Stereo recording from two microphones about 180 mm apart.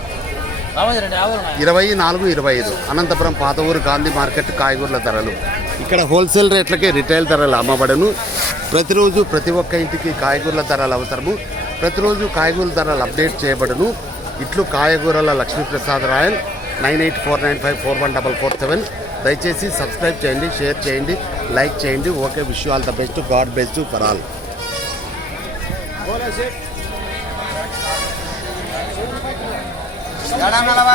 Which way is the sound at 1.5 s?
5° right (ahead or behind).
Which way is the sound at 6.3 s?
25° right (ahead or behind).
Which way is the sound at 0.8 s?
10° left (ahead or behind).